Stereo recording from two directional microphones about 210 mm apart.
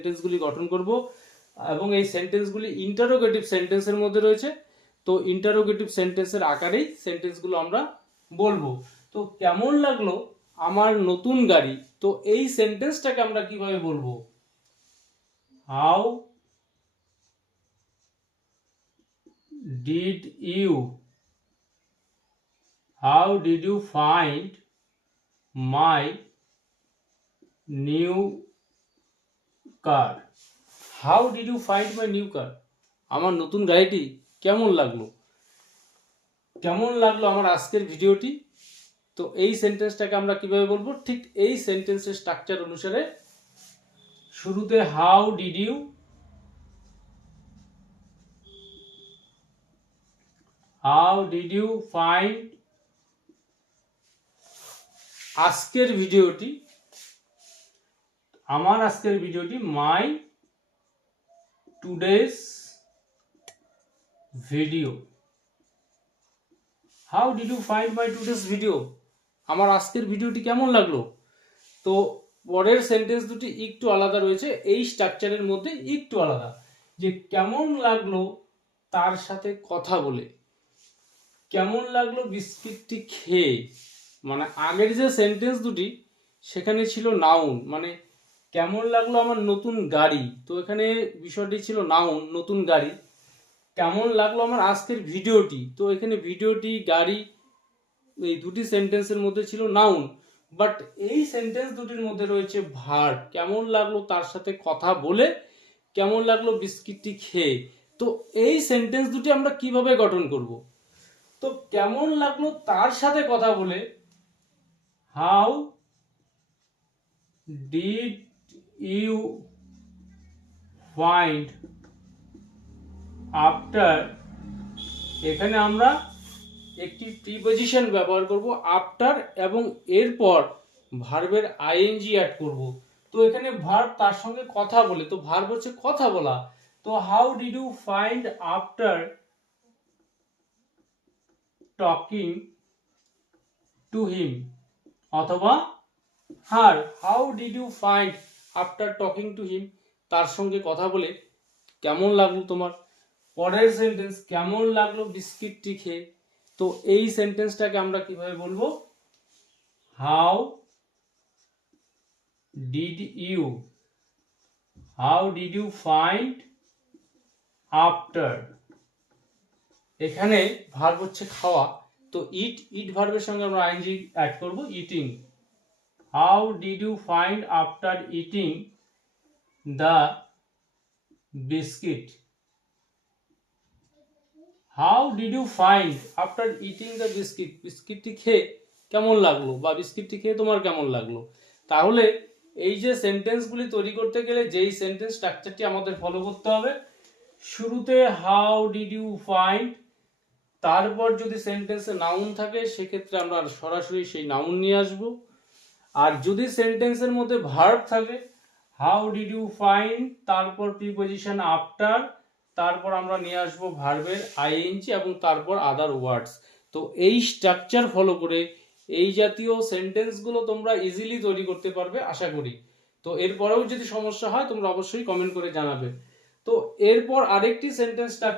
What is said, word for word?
সেন্টেন্সগুলি গঠন করব এবং এই সেন্টেন্সগুলি ইন্টারোগেটিভ সেন্টেন্সের মধ্যে রয়েছে। তো ইন্টারোগেটিভ সেন্টেন্সের আকারেই সেন্টেন্সগুলো আমরা বলবো। তো কেমন লাগলো আমার নতুন গাড়ি, তো এই সেন্টেন্সটাকে আমরা কিভাবে বলবো? How did you how did you find my new car. How did you find my new car, আমার নতুন গাড়িটি কেমন লাগলো? কেমন লাগলো আমার আজকের ভিডিওটি? তো এই সেন্টেন্সটাকে আমরা কিভাবে বলবো? ঠিক এই সেন্টেন্সের স্ট্রাকচার অনুসারে শুরুতে how did you, how did you find আজকের ভিডিওটি, আমার আজকের ভিডিওটি মাই today's video. How did you find my today's video, আমার আজকের ভিডিওটি কেমন লাগলো? তো পরের সেন্টেন্স দুটি একটু আলাদা রয়েছে, এই স্ট্রাকচারের মধ্যে একটু আলাদা, যে কেমন লাগলো তার সাথে কথা বলে, কেমন লাগলো বিস্কিটটি খেয়ে। মানে আগের যে সেন্টেন্স দুটি সেখানে ছিল নাউন, মানে কেমন লাগলো আমার নতুন গাড়ি, তো এখানে বিষয়টি ছিল নাউন নতুন গাড়ি। কেমন লাগলো আমার আজকের ভিডিওটি, তো এখানে ভিডিওটি গাড়ি এই দুটি সেন্টেন্সের মধ্যে ছিল নাউন, বাট এই সেন্টেন্স দুটির মধ্যে রয়েছে ভার্ব। কেমন লাগলো তার সাথে কথা বলে, কেমন লাগলো বিস্কিটটি খেয়ে। তো এই সেন্টেন্স দুটি আমরা কিভাবে গঠন করব? তো কেমন লাগলো তার সাথে কথা বলে how did you find, after এখানে আমরা একটি প্রিপজিশন ব্যবহার করব আফটার এবং এরপর ভার্বের আইএনজি অ্যাড করব। তো এখানে ভার্ব তার সঙ্গে কথা বলে, তো ভার্ব হচ্ছে কথা বলা। তো how did you find after talking to him, অথবা her how did you find after talking to him, তার সঙ্গে কথা বলে কেমন লাগলো তোমার। পরের সেন্টেন্স কেমন লাগলো বিস্কিটটি খেয়ে, তো এই সেন্টেন্সটাকে আমরা কিভাবে বলবো? How did you how did you find after, এখানে ভার্ব হচ্ছে খাওয়া, তো ইট ইট ভার্বের সঙ্গে আমরা আইএনজি অ্যাড করব eating. How did you find after eating the biscuit, how did you find after eating the biscuit, বিস্কিটটি খেয়ে কেমন লাগলো বা বিস্কিটটি খেয়ে তোমার কেমন লাগলো। তাহলে এই যে সেন্টেন্সগুলি তৈরি করতে গেলে যেই সেন্টেন্স স্ট্রাকচারটি আমাদের ফলো করতে হবে, শুরুতে হাউ ডিড ইউ ফাইন্ড, তারপর যদি সেন্টেন্সে নাউন থাকে সেক্ষেত্রে আমরা সরাসরি সেই নাউন নিয়ে আসব। আর যদি সেন্টেন্সের মধ্যে ভার্ব থাকে হাউ ডিড ইউ ফাইন্ড, তারপর প্রিপজিশন আফটার, তারপর আমরা নিয়ে আসবো ভার্বের আইএনজি এবং তারপর আদার ওয়ার্ডস। তো এই স্ট্রাকচার ফলো করে এই জাতীয় সেন্টেন্সগুলো তোমরা ইজিলি তৈরি করতে পারবে আশা করি। তো এরপরেও যদি সমস্যা হয় তোমরা অবশ্যই কমেন্ট করে জানাবে। তো এরপর আরেকটি সেন্টেন্স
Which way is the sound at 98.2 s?
25° left (ahead or behind).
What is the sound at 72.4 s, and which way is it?
Speech, 25° left (ahead or behind).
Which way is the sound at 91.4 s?
20° left (ahead or behind).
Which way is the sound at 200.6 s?
10° left (ahead or behind).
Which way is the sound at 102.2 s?
25° left (ahead or behind).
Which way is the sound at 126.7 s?
20° left (ahead or behind).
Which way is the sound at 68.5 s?
15° left (ahead or behind).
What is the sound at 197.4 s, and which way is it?
Speech, 5° left (ahead or behind).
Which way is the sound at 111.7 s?
20° left (ahead or behind).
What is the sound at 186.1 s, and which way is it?
Speech, 10° left (ahead or behind).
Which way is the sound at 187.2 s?
20° left (ahead or behind).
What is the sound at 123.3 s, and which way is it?
Speech, centre (ahead or behind).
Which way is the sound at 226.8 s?
25° left (ahead or behind).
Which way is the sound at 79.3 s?
25° left (ahead or behind).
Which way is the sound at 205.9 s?
20° left (ahead or behind).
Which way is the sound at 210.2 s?
Centre (ahead or behind).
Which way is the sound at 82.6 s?
25° left (ahead or behind).